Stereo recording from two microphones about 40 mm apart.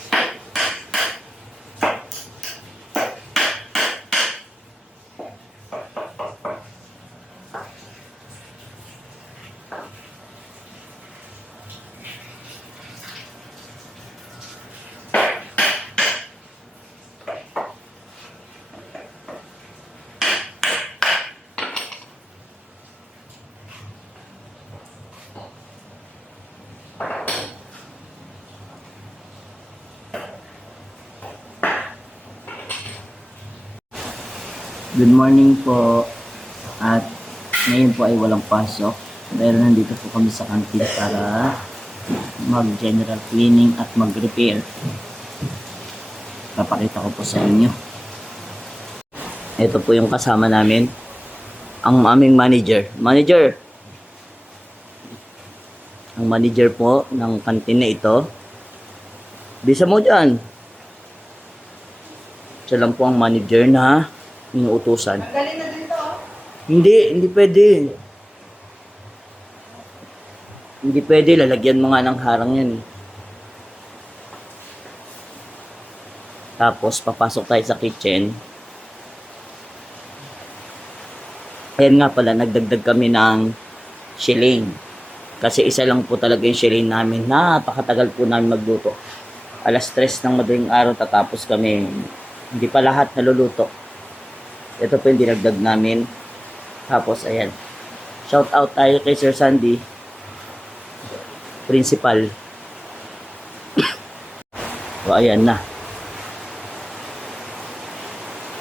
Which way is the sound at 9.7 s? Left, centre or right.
Left.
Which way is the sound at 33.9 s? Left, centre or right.
Centre.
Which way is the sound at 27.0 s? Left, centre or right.
Centre.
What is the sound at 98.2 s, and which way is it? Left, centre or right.
Speech, centre.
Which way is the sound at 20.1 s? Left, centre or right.
Centre.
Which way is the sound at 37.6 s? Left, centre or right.
Centre.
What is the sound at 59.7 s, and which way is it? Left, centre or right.
Speech, centre.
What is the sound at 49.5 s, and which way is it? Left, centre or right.
Speech, centre.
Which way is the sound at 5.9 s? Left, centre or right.
Centre.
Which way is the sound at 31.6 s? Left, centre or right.
Left.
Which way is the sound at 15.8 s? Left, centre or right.
Centre.